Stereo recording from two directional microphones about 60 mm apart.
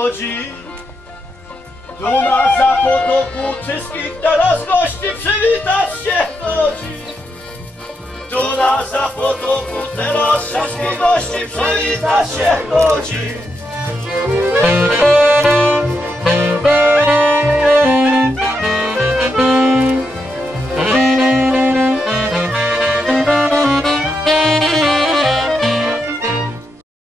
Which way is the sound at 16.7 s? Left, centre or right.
Right.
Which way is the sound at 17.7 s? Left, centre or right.
Right.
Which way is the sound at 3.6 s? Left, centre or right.
Left.